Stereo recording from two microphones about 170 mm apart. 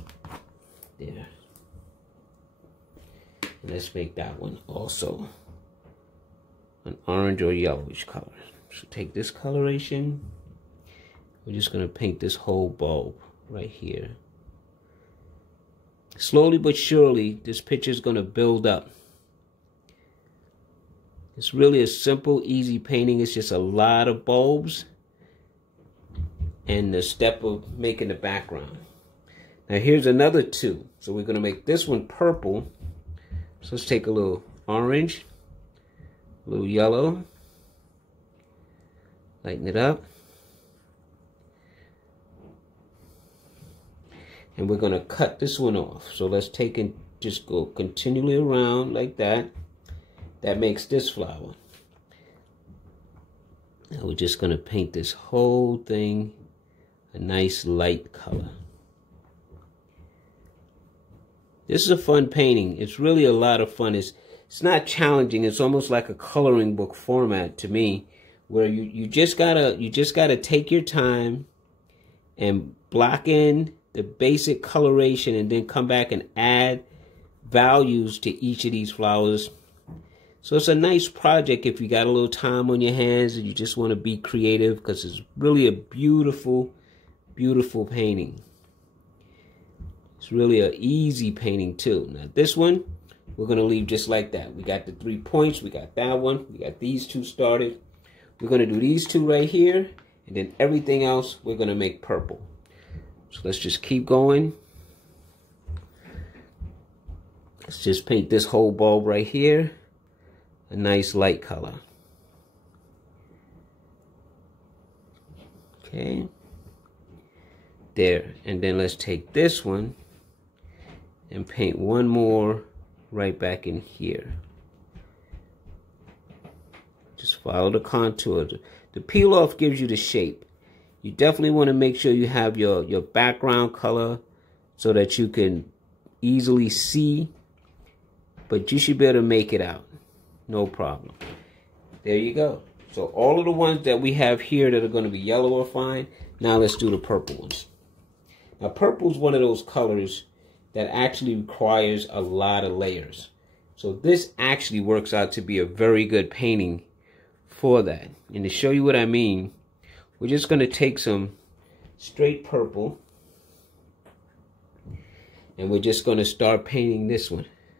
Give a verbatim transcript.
There. And let's make that one also an orange or yellowish color. So take this coloration. We're just going to paint this whole bulb right here. Slowly but surely, this picture is going to build up. It's really a simple, easy painting. It's just a lot of bulbs and the step of making the background. Now here's another two. So we're going to make this one purple. So let's take a little orange, a little yellow, lighten it up. And we're going to cut this one off. So let's take and just go continually around like that. That makes this flower. Now we're just going to paint this whole thing a nice light color. This is a fun painting. It's really a lot of fun. It's, it's not challenging. It's almost like a coloring book format to me, where you, you just gotta you just gotta take your time and block in the basic coloration and then come back and add values to each of these flowers. So it's a nice project if you got a little time on your hands and you just want to be creative, because it's really a beautiful, beautiful painting. It's really an easy painting too. Now this one, we're going to leave just like that. We got the three points. We got that one. We got these two started. We're going to do these two right here. And then everything else, we're going to make purple. So let's just keep going. Let's just paint this whole bulb right here a nice light color. Okay. There. And then let's take this one and paint one more right back in here. Just follow the contour. The peel off gives you the shape. You definitely want to make sure you have your, your background color so that you can easily see, but you should be able to make it out. No problem. There you go. So all of the ones that we have here that are going to be yellow are fine. Now let's do the purple ones. Now purple is one of those colors that actually requires a lot of layers. So this actually works out to be a very good painting for that. And to show you what I mean, we're just going to take some straight purple and we're just going to start painting this one.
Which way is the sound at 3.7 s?
45° left (ahead or behind).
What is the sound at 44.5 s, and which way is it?
Speech, 20° left (ahead or behind).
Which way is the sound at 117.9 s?
5° left (ahead or behind).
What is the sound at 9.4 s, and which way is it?
Speech, 30° left (ahead or behind).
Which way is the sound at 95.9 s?
30° left (ahead or behind).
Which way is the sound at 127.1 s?
20° left (ahead or behind).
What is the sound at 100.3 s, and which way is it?
Speech, 15° left (ahead or behind).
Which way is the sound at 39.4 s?
Centre (ahead or behind).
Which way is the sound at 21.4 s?
55° left (ahead or behind).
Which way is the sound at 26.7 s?
45° left (ahead or behind).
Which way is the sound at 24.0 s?
55° left (ahead or behind).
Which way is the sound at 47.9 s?
30° left (ahead or behind).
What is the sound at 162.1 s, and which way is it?
Speech, 50° left (ahead or behind).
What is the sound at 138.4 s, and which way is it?
Speech, 15° left (ahead or behind).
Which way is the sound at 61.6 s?
40° left (ahead or behind).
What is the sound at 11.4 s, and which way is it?
Speech, 50° left (ahead or behind).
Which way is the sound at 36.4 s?
Centre (ahead or behind).